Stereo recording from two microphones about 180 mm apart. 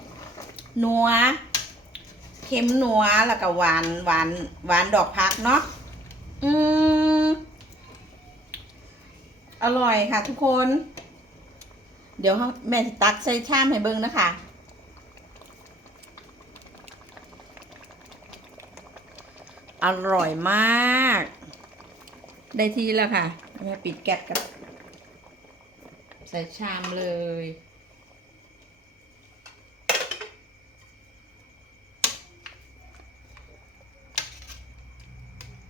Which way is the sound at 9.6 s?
15° right (ahead or behind).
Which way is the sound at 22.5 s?
55° right (ahead or behind).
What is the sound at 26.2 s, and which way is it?
A woman's voice, 55° right (ahead or behind).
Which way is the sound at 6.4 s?
10° right (ahead or behind).